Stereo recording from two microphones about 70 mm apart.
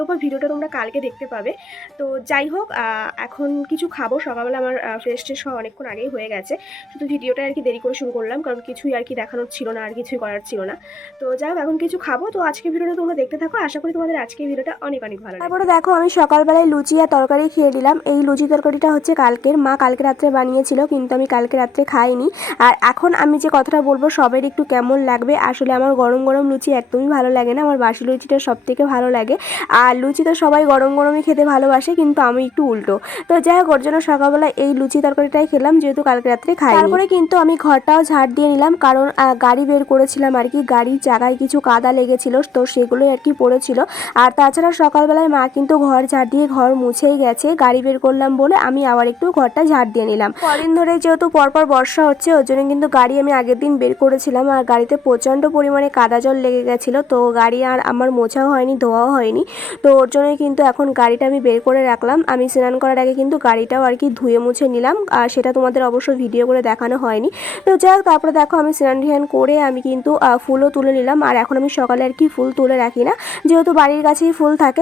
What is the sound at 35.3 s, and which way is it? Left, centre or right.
A woman's voice, left.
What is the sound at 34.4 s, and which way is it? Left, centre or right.
A woman's voice, left.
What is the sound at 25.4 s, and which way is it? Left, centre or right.
Speech, left.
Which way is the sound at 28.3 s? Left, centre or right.
Left.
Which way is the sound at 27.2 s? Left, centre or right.
Left.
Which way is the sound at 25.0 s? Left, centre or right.
Left.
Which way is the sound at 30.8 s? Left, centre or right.
Centre.